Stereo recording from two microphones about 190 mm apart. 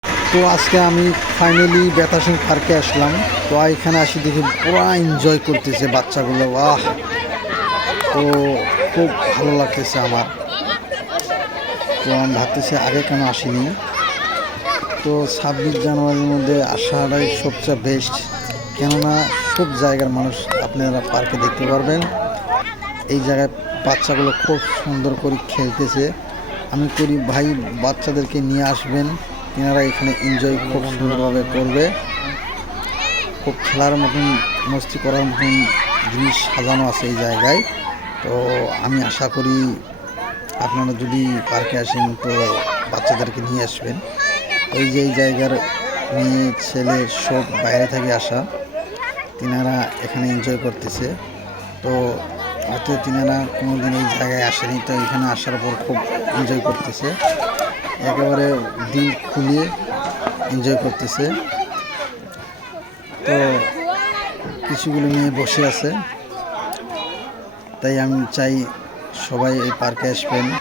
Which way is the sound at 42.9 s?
50° left (ahead or behind).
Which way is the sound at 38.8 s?
50° left (ahead or behind).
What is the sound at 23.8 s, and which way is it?
Speech, 45° left (ahead or behind).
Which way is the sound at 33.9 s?
50° right (ahead or behind).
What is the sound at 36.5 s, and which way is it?
Speech, 45° left (ahead or behind).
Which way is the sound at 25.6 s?
45° left (ahead or behind).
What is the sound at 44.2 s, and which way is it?
Children playing, 55° left (ahead or behind).